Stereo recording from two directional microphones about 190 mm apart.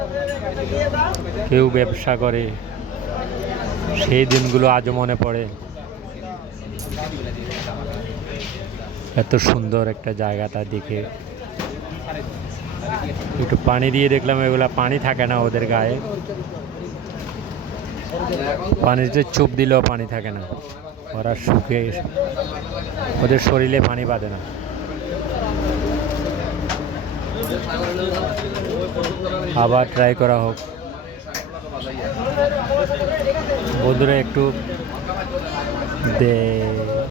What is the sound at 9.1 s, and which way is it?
Speech, 50° right (ahead or behind).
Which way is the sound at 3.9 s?
45° right (ahead or behind).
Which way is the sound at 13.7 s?
40° right (ahead or behind).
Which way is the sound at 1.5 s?
45° right (ahead or behind).